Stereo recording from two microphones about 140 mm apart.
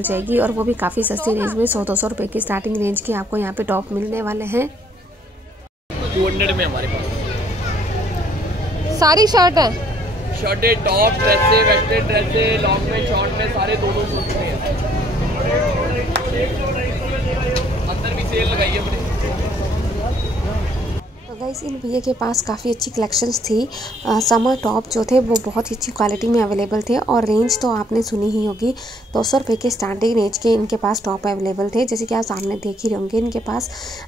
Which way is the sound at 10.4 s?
90° right.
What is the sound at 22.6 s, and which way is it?
Speech, centre (ahead or behind).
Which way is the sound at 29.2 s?
25° left (ahead or behind).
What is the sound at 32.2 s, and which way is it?
Speech, 5° left (ahead or behind).